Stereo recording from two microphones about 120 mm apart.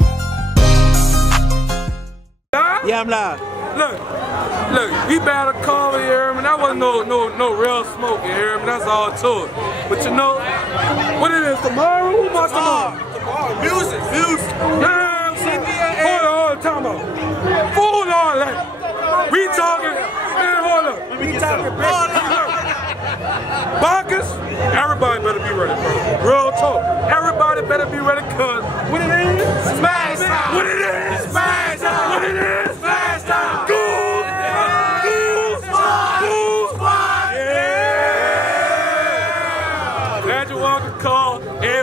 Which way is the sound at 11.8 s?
15° left (ahead or behind).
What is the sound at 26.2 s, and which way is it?
A man's voice, 5° left (ahead or behind).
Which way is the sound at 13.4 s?
Centre (ahead or behind).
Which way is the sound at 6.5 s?
5° left (ahead or behind).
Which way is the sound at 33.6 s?
15° left (ahead or behind).